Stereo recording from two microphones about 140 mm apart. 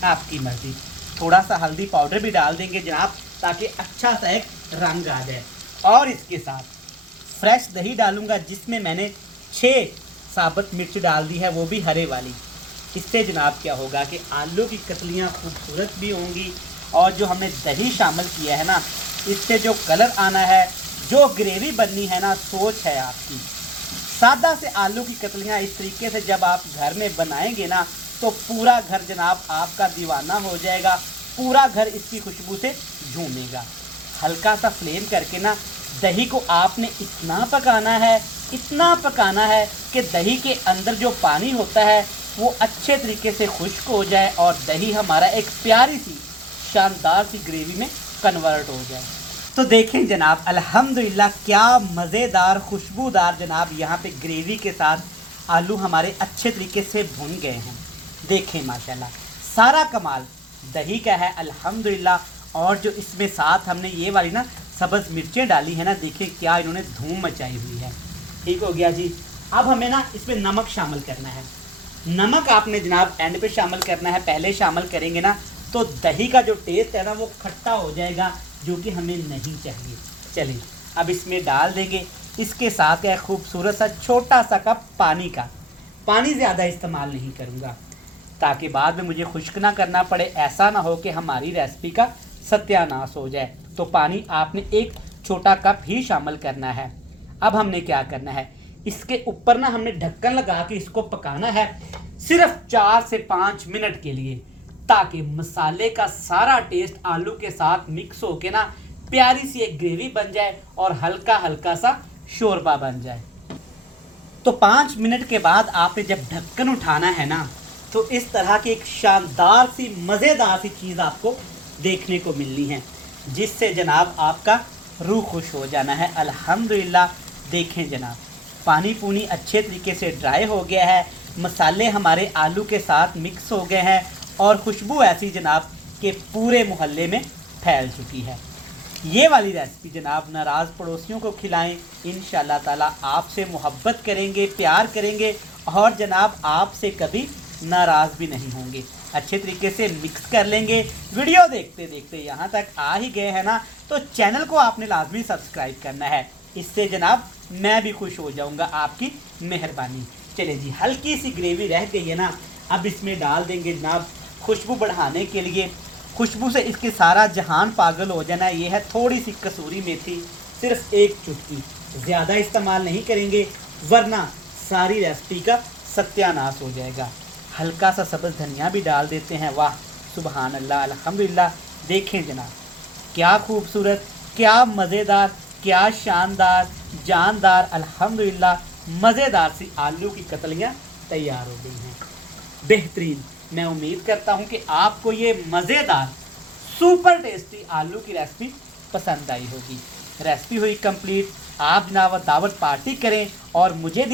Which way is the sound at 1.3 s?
35° right (ahead or behind).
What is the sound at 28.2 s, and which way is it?
Sizzle, 30° right (ahead or behind).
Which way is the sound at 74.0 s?
45° right (ahead or behind).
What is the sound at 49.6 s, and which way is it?
Speech, 40° right (ahead or behind).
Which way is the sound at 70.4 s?
50° right (ahead or behind).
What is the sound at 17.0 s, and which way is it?
Speech, 35° right (ahead or behind).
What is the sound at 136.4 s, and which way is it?
Speech, 35° right (ahead or behind).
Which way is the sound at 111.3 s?
60° right (ahead or behind).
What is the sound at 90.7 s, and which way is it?
Speech, 35° right (ahead or behind).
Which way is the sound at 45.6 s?
35° right (ahead or behind).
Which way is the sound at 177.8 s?
30° right (ahead or behind).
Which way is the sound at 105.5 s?
55° right (ahead or behind).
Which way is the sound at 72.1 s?
60° right (ahead or behind).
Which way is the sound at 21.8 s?
40° right (ahead or behind).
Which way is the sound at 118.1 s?
60° right (ahead or behind).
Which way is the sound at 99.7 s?
80° right.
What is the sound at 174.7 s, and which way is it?
Speech, 90° right.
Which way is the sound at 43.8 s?
30° right (ahead or behind).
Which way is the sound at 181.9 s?
50° right (ahead or behind).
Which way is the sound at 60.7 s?
45° right (ahead or behind).